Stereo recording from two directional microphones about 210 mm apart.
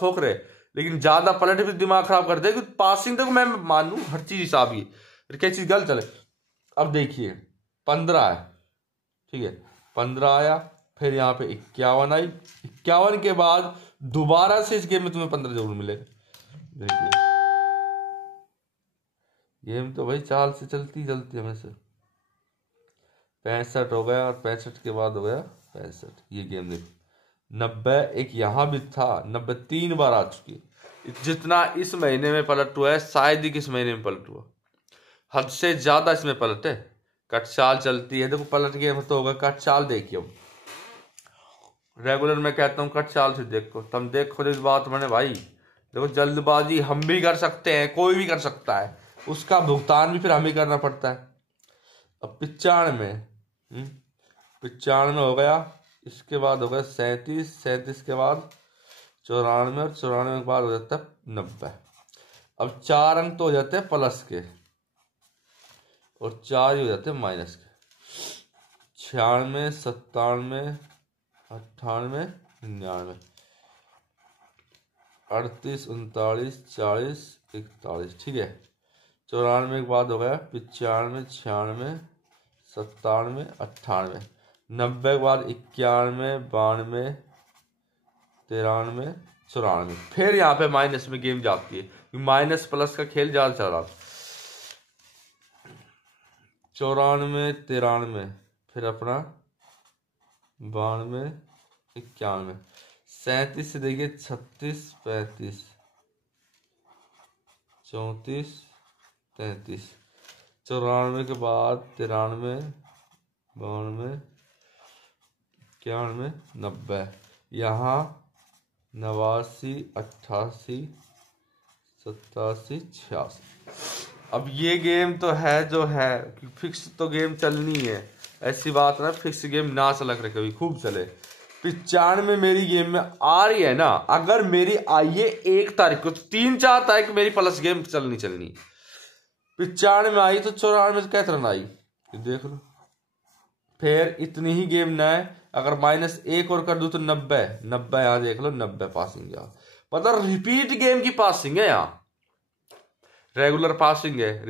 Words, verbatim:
ठोक रहे, लेकिन ज्यादा पलट भी दिमाग खराब कर दे। पासिंग तक मैं मान लूं हर चीज हिसाब की, क्या चीज गलत चले। अब देखिए पंद्रह है, ठीक है, पंद्रह आया, फिर यहाँ पे इक्यावन आई, इक्यावन के बाद दोबारा से इस गेम में तुम्हें पंद्रह जरूर मिलेगा। देखिए गेम तो भाई चाल से चलती चलती हमेशा। पैंसठ हो गया और पैंसठ के बाद हो गया पैंसठ। ये गेम देखो नब्बे, एक यहाँ भी था, नब्बे तीन बार आ चुकी है। जितना इस महीने में पलट हुआ है शायद ही किस महीने में पलट हुआ, हद से ज्यादा इसमें पलट है। कट चाल चलती है, देखो पलट गेम तो होगा। कट चाल देखिए, अब रेगुलर में कहता हूँ कट चाल से देखो, तुम देखो इस बात मैंने भाई। देखो जल्दबाजी हम भी कर सकते हैं, कोई भी कर सकता है, उसका भुगतान भी फिर हमें करना पड़ता है। अब पिचानवे, पिचानवे हो गया, इसके बाद हो गया सैंतीस, सैंतीस के बाद चौरानवे, और चौरानवे के बाद हो जाता है नब्बे। अब चार अंक तो हो जाते हैं प्लस के और चार ही हो जाते हैं माइनस के। छियानवे, सत्तानवे, अट्ठानवे, निन्यानवे, अड़तीस, उनतालीस, चालीस, इकतालीस, ठीक है। चौरानवे के बाद हो गया पचानवे, छियानवे, सत्तानवे, अट्ठानवे, नब्बे के बाद इक्यानवे, बानवे, तिरानवे, चौरानवे। फिर यहाँ पे माइनस में गेम जाती है, माइनस प्लस का खेल ज्यादा चल रहा। चौरानवे, तिरानवे, फिर अपना बानवे, इक्यानवे, सैंतीस से देखिए छत्तीस, पैंतीस, चौंतीस, तैंतीस, चौरानवे के बाद तिरानवे, बानवे, इक्यानवे, नब्बे, यहाँ नवासी, अट्ठासी, सत्तासी, छियासी। अब ये गेम तो है जो है, फिक्स तो गेम चलनी है, ऐसी बात ना फिक्स गेम ना चला करे कभी, खूब चले। पिचानवे मेरी गेम में आ रही है ना, अगर मेरी आई है एक तारीख को, तो तीन चार तारीख मेरी प्लस गेम चलनी चलनी। पिचानवे आई तो चौरानवे कै तरह आई, देख लो। फिर इतनी ही गेम ना है, अगर माइनस एक और कर दूं तो नब्बे, नब्बे यहाँ देख लो, नब्बे पासिंग यहाँ, मतलब रिपीट गेम की पासिंग है यहाँ, रेगुलर पासिंग है।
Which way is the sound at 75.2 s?
25° right (ahead or behind).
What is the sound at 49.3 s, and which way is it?
Speech, 25° right (ahead or behind).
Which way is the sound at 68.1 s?
25° right (ahead or behind).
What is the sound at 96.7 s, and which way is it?
Speech, 25° right (ahead or behind).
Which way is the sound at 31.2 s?
5° left (ahead or behind).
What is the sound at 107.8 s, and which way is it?
Speech, 30° right (ahead or behind).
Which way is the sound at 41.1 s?
Centre (ahead or behind).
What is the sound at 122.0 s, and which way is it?
Speech, 25° right (ahead or behind).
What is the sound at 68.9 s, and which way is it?
Speech, 25° right (ahead or behind).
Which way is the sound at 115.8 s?
30° right (ahead or behind).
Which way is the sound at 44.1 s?
10° left (ahead or behind).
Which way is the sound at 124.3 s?
5° left (ahead or behind).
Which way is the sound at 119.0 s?
25° right (ahead or behind).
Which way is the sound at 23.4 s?
25° right (ahead or behind).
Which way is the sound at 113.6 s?
30° right (ahead or behind).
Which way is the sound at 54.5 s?
25° right (ahead or behind).